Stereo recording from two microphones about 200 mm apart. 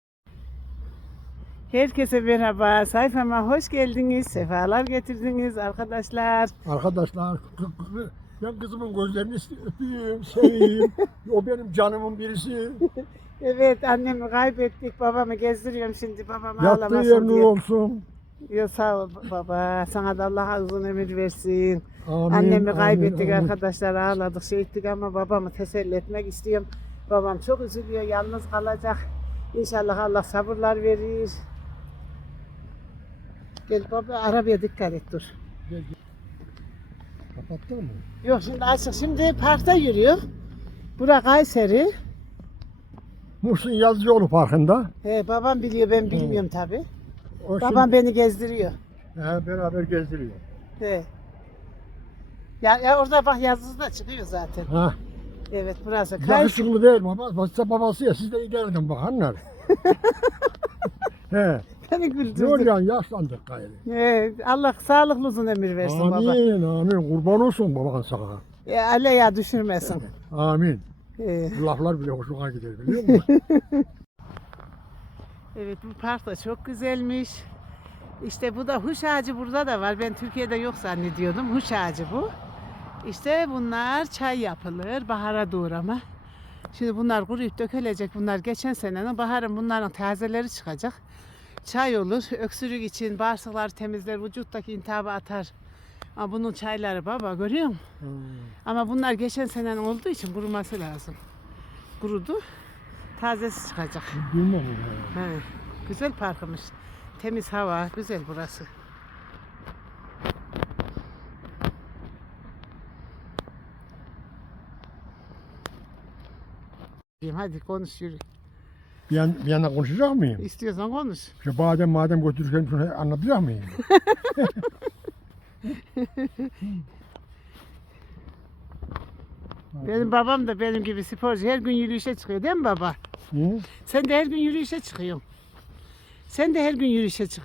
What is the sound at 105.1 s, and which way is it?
Speech, 10° right (ahead or behind).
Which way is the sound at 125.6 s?
5° right (ahead or behind).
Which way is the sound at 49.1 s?
20° right (ahead or behind).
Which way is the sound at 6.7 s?
20° right (ahead or behind).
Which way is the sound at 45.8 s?
15° left (ahead or behind).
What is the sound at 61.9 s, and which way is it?
Speech, 15° left (ahead or behind).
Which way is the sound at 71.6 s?
20° right (ahead or behind).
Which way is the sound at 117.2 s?
10° right (ahead or behind).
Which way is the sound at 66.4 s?
20° right (ahead or behind).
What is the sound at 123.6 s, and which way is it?
A woman's voice, 5° right (ahead or behind).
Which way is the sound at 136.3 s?
Centre (ahead or behind).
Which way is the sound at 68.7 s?
15° left (ahead or behind).